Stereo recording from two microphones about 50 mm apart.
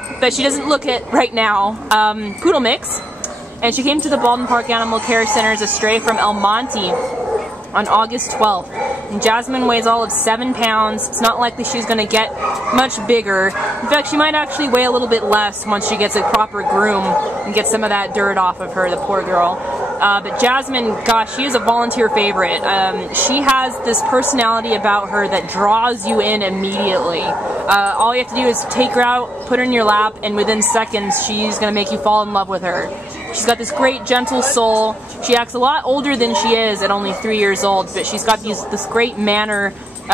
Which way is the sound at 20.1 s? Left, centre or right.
Right.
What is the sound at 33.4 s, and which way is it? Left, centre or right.
A woman's voice, right.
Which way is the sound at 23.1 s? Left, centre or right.
Right.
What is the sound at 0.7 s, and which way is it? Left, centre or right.
A woman's voice, right.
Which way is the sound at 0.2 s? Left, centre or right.
Centre.